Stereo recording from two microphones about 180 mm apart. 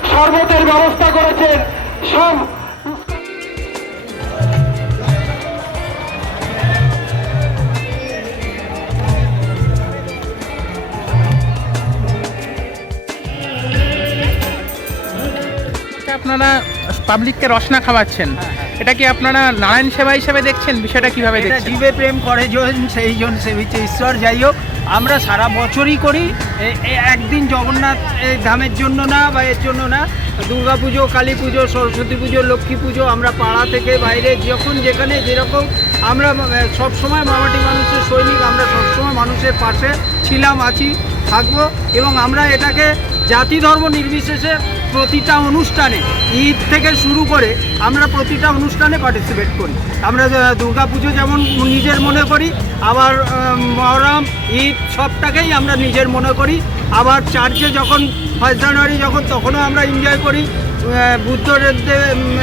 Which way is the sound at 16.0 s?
25° left (ahead or behind).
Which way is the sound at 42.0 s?
Centre (ahead or behind).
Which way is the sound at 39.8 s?
Centre (ahead or behind).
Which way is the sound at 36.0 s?
5° right (ahead or behind).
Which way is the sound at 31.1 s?
Centre (ahead or behind).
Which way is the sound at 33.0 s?
5° right (ahead or behind).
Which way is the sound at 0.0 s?
35° left (ahead or behind).